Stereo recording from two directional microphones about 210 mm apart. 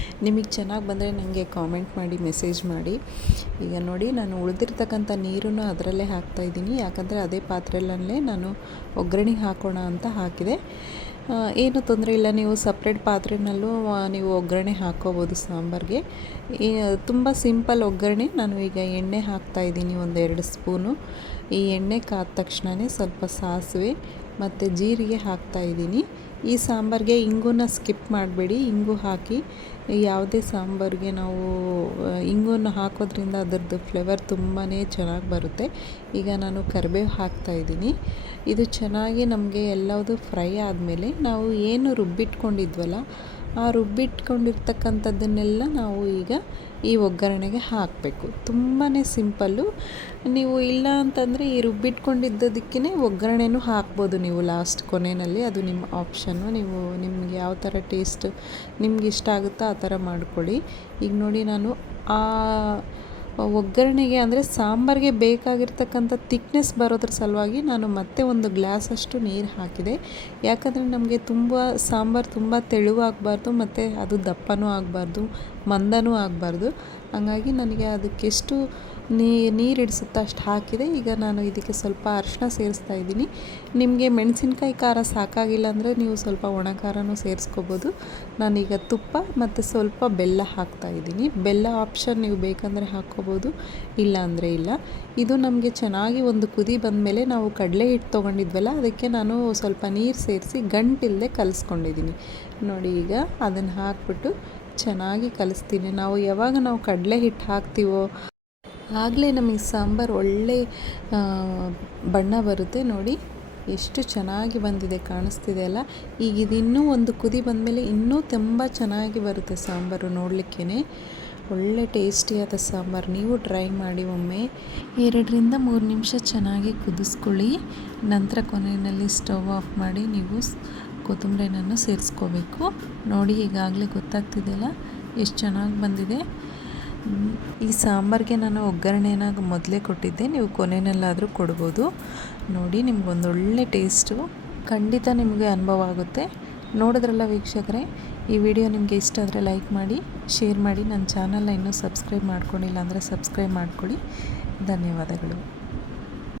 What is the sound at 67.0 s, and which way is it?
A woman's voice, 20° left (ahead or behind).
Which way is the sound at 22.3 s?
20° left (ahead or behind).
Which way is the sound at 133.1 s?
25° left (ahead or behind).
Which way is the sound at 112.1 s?
20° left (ahead or behind).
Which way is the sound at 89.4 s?
15° left (ahead or behind).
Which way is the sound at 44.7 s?
20° left (ahead or behind).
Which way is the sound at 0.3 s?
20° left (ahead or behind).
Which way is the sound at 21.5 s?
20° left (ahead or behind).